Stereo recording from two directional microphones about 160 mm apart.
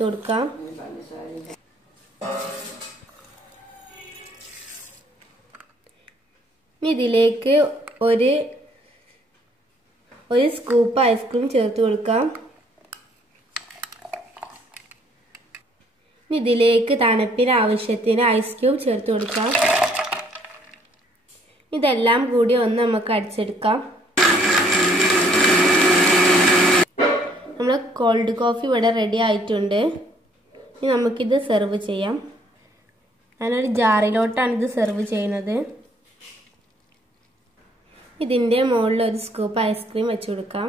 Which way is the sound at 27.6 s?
25° right (ahead or behind).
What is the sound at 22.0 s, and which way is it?
A woman's voice, 30° right (ahead or behind).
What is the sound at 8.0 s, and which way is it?
A woman's voice, 35° right (ahead or behind).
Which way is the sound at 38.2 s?
35° right (ahead or behind).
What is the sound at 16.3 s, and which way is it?
A woman's voice, 35° right (ahead or behind).